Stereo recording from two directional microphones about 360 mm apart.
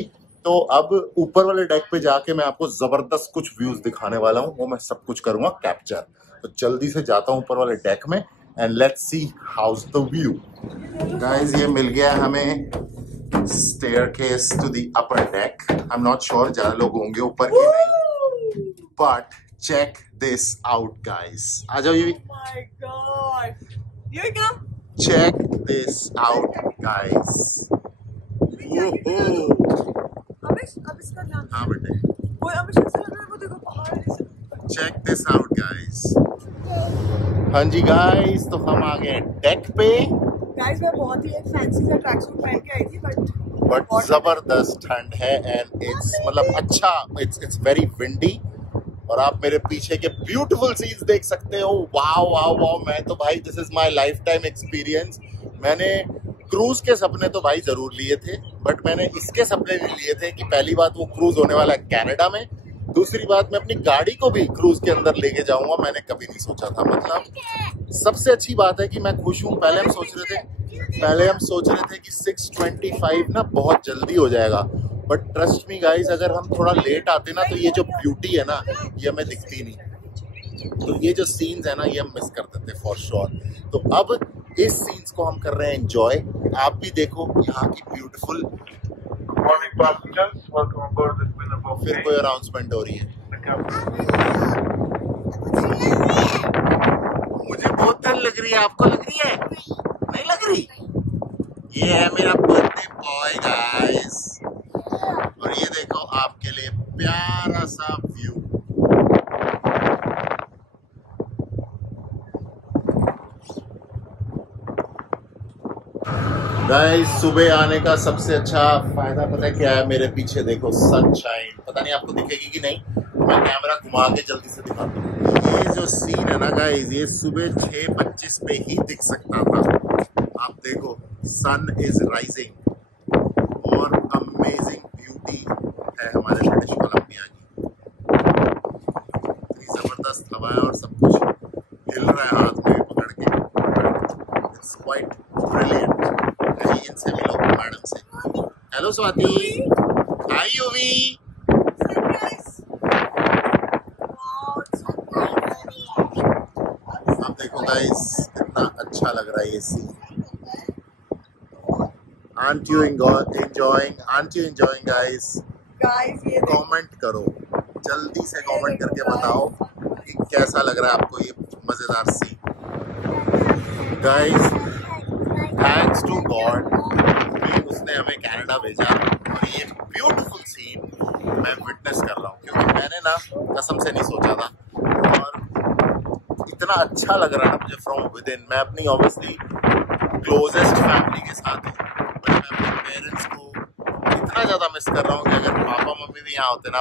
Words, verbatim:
तो अब ऊपर वाले डेक पे जाके मैं आपको जबरदस्त कुछ व्यूज दिखाने वाला हूँ, वो मैं सब कुछ करूंगा कैप्चर। तो जल्दी से जाता हूँ ऊपर वाले डेक में and let's see house the view. Guys ये मिल गया हमें staircase to the upper deck. I am not sure ज्यादा लोग होंगे ऊपर के नहीं, but check this out guys. आ जाओ ये। My God, here we come. Check this out guys. Amish, अब इसका ध्यान। हाँ बेटे। वो अमिश ऐसा लग रहा है वो देखो पहाड़ जैसे। Check this out guys. हाँ जी गाइस, तो हम आ गए डेक पे। गाइस मैं बहुत ही एक फैंसी सा ट्रैक सूट पहन के आई थी, बट बट जबरदस्त ठंड है एंड इट्स मतलब अच्छा, इट्स इट्स वेरी विंडी। और आप मेरे पीछे के ब्यूटीफुल सीन्स देख सकते हो। वाओ वाओ वाओ, मैं तो भाई this is my life time experience. मैंने क्रूज के सपने तो भाई जरूर लिए थे, बट मैंने इसके सपने नहीं लिए थे कि पहली बात वो क्रूज होने वाला है कनाडा में, दूसरी बात मैं अपनी गाड़ी को भी क्रूज के अंदर लेके जाऊंगा, मैंने कभी नहीं सोचा था। मतलब सबसे अच्छी बात है कि मैं खुश हूँ। पहले हम सोच रहे थे पहले हम सोच रहे थे कि सिक्स ट्वेंटी फाइव ना बहुत जल्दी हो जाएगा, बट ट्रस्ट मी गाइस, अगर हम थोड़ा लेट आते ना तो ये जो ब्यूटी है ना ये हमें दिखती नहीं। तो ये जो सीन्स है ना ये हम मिस कर देते फॉर श्योर। तो अब इस सीन्स को हम कर रहे हैं एंजॉय। आप भी देखो यहाँ की ब्यूटीफुल। फिर कोई अनाउंसमेंट हो रही है। मुझे बहुत ठंड लग रही है, आपको लग रही है? नहीं लग रही? ये है मेरा बर्थडे बॉय गाइस, और ये देखो आपके लिए प्यारा सा व्यू। गाइस सुबह आने का सबसे अच्छा फायदा पता है क्या है? मेरे पीछे देखो सनशाइन। पता नहीं आपको दिखेगी कि नहीं, तो मैं कैमरा घुमा के जल्दी से दिखाता हूँ। ये जो सीन है ना गाइस, ये सुबह छह पच्चीस पे ही दिख सकता था। आप देखो सन इज राइजिंग और अमेजिंग ब्यूटी है हमारे ब्रिटिश कोलंबिया की। इतनी जबरदस्त हवा है और सब कुछ हिल रहा है हाथ में पकड़ के। It's quite brilliant. इनसे मिलो मैडम से। हेलो स्वाति। हाय यूवी। अब देखो गाइस कितना अच्छा लग रहा है ये scene. Aren't you enjoying? Aren't you enjoying guys? Guys ये कमेंट करो, जल्दी से कमेंट करके बताओ कि कैसा लग रहा है आपको ये मजेदार scene. Guys thanks to God उसने हमें कनाडा भेजा और ये ब्यूटीफुल सीन मैं विटनेस कर रहा हूँ, क्योंकि मैंने ना कसम से नहीं सोचा था और इतना अच्छा लग रहा है ना मुझे फ्रॉम विद इन। मैं अपनी ऑब्वियसली क्लोजेस्ट फैमिली के साथ हूँ, बट मैं अपने पेरेंट्स को इतना ज़्यादा मिस कर रहा हूँ कि अगर पापा मम्मी भी यहाँ होते ना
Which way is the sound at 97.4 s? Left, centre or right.
Centre.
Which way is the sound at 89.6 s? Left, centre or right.
Centre.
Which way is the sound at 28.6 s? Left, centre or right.
Centre.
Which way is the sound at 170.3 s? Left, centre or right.
Centre.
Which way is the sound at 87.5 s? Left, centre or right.
Centre.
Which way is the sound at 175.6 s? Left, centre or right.
Centre.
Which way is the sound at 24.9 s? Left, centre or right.
Centre.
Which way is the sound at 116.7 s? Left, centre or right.
Centre.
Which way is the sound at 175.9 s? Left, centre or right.
Right.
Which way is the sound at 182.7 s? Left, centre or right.
Centre.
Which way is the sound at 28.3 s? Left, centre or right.
Left.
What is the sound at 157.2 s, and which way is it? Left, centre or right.
Speech, centre.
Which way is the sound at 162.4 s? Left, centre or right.
Centre.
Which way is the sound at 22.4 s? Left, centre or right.
Centre.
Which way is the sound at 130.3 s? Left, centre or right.
Centre.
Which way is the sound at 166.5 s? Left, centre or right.
Centre.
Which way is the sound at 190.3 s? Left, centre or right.
Centre.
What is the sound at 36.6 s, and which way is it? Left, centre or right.
Speech, centre.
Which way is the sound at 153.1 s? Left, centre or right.
Centre.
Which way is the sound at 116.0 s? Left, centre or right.
Centre.